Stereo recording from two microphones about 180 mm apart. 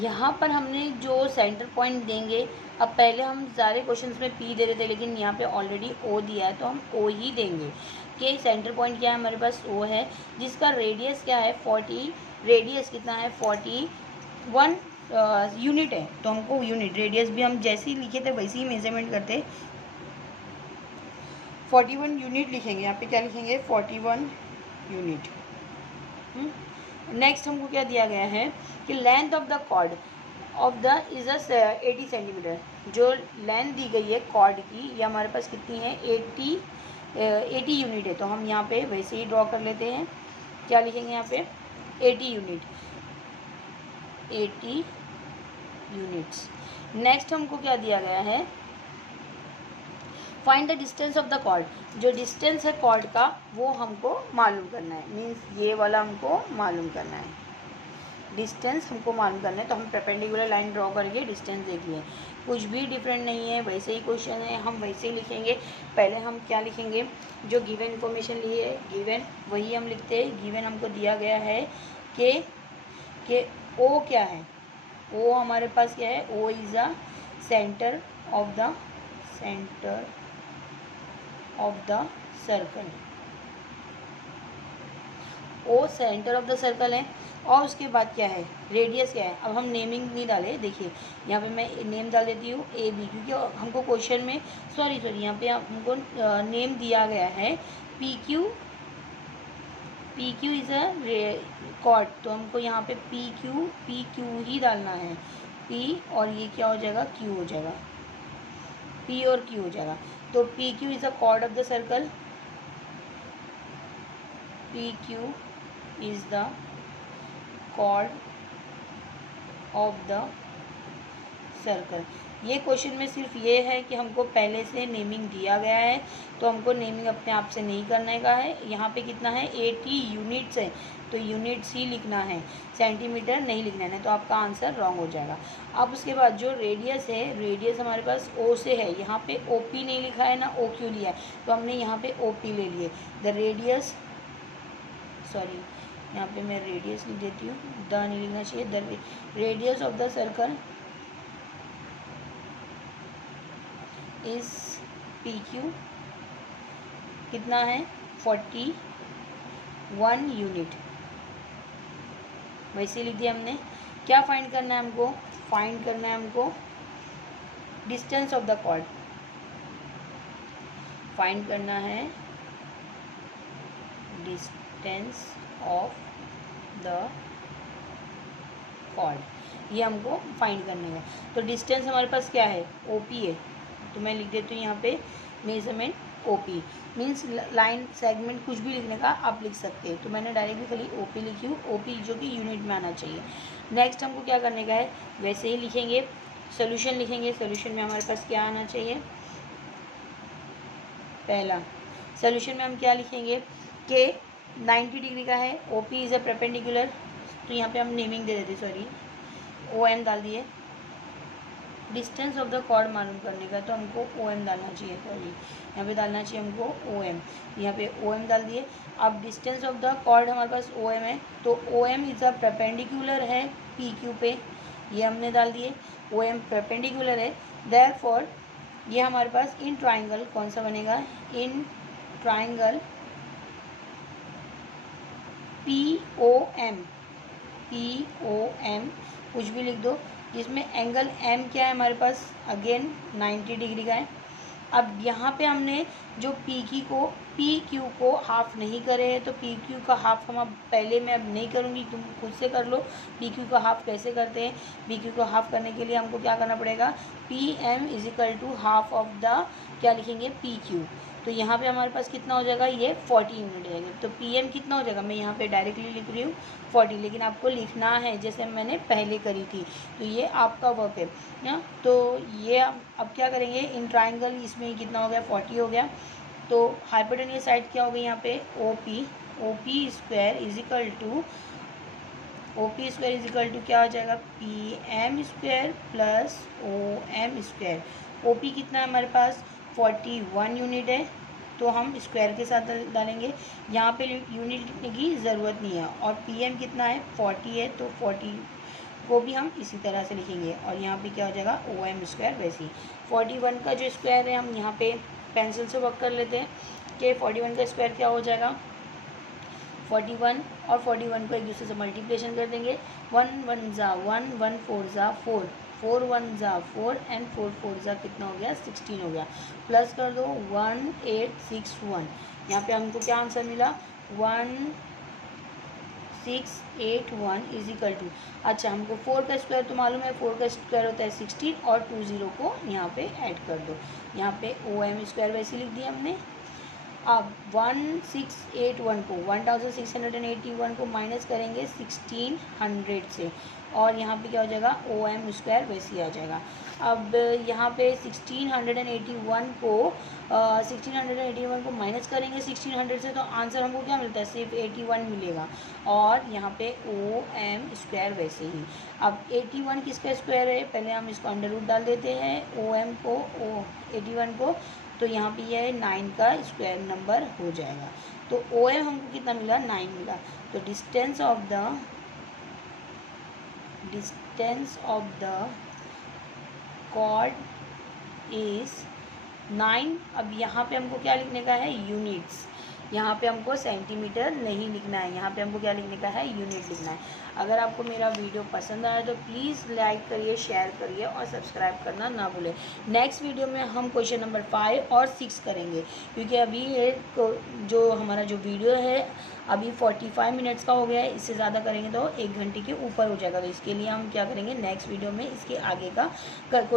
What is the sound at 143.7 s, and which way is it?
Speech, 35° left (ahead or behind).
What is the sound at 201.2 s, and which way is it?
A woman's voice, 35° left (ahead or behind).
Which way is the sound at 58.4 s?
20° left (ahead or behind).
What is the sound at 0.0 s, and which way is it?
A woman's voice, 25° left (ahead or behind).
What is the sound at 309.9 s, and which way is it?
A woman's voice, 35° left (ahead or behind).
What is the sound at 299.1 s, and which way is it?
A woman's voice, 35° left (ahead or behind).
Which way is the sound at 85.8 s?
25° left (ahead or behind).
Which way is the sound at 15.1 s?
30° left (ahead or behind).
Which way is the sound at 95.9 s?
30° left (ahead or behind).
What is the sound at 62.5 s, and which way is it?
Speech, 25° left (ahead or behind).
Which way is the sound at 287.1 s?
35° left (ahead or behind).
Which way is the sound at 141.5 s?
30° left (ahead or behind).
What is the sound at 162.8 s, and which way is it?
A woman's voice, 30° left (ahead or behind).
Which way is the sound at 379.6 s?
30° left (ahead or behind).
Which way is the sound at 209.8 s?
35° left (ahead or behind).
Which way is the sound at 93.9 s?
30° left (ahead or behind).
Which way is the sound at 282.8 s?
40° left (ahead or behind).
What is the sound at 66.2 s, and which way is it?
Speech, 30° left (ahead or behind).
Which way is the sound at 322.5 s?
35° left (ahead or behind).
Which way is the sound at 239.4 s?
35° left (ahead or behind).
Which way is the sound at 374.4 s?
30° left (ahead or behind).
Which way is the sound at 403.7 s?
30° left (ahead or behind).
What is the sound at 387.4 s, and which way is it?
Speech, 25° left (ahead or behind).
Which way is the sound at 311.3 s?
35° left (ahead or behind).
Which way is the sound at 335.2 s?
35° left (ahead or behind).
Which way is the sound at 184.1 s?
35° left (ahead or behind).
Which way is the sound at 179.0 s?
35° left (ahead or behind).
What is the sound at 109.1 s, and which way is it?
A woman's voice, 30° left (ahead or behind).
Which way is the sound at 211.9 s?
30° left (ahead or behind).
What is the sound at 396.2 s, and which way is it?
A woman's voice, 30° left (ahead or behind).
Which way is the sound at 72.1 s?
30° left (ahead or behind).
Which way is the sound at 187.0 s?
20° left (ahead or behind).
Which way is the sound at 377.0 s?
30° left (ahead or behind).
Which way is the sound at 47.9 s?
25° left (ahead or behind).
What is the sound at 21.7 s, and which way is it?
A woman's voice, 30° left (ahead or behind).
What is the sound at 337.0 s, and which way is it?
A woman's voice, 35° left (ahead or behind).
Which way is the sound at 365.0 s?
35° left (ahead or behind).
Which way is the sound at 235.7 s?
35° left (ahead or behind).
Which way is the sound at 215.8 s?
35° left (ahead or behind).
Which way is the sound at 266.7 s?
35° left (ahead or behind).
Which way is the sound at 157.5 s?
30° left (ahead or behind).